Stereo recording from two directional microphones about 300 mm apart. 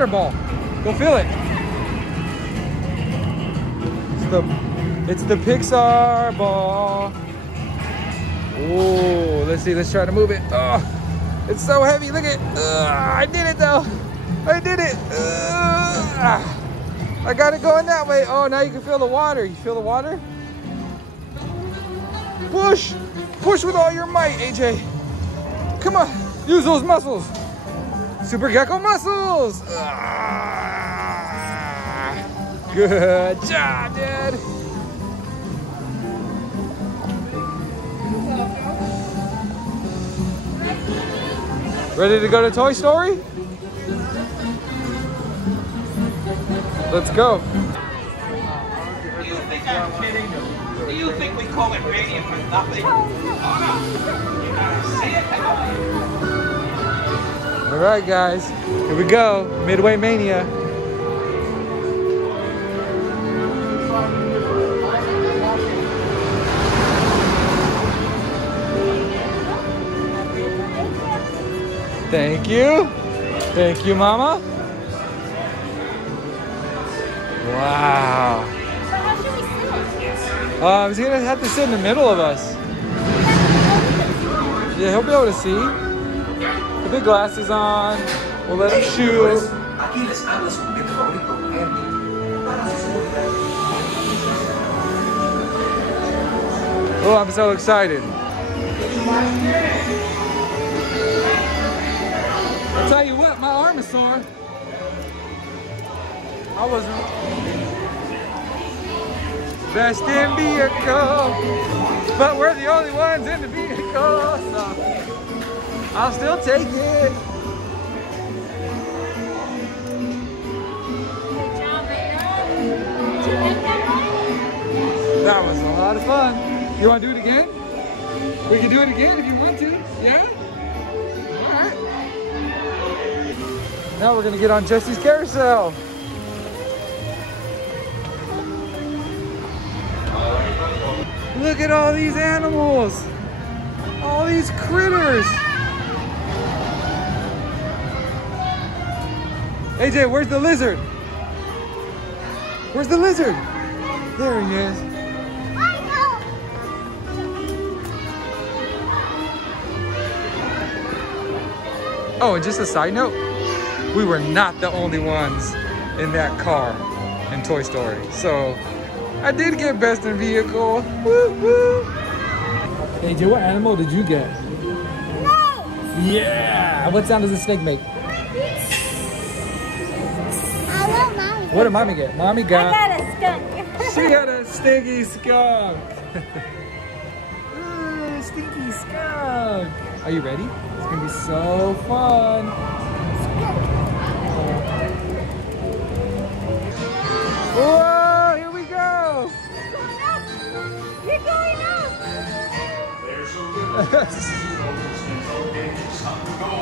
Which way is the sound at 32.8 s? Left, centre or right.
Centre.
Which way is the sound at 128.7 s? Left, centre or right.
Left.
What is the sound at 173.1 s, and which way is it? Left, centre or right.
Speech, left.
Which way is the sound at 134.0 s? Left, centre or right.
Centre.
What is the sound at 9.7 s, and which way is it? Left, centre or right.
A man's voice, centre.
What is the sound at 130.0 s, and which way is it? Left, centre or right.
Speech, left.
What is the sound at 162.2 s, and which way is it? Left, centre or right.
Speech, centre.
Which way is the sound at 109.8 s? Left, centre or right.
Centre.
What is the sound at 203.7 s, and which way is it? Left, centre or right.
Speech, centre.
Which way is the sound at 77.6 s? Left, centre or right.
Centre.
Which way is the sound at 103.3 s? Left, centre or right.
Centre.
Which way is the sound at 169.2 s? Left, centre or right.
Centre.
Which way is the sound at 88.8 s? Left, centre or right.
Centre.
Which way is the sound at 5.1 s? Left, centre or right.
Centre.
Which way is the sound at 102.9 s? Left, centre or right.
Centre.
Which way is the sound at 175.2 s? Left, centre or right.
Centre.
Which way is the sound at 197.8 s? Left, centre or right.
Centre.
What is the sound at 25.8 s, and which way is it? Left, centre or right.
Speech, centre.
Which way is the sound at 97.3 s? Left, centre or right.
Centre.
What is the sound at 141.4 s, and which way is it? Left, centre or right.
Speech, centre.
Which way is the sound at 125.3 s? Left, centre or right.
Centre.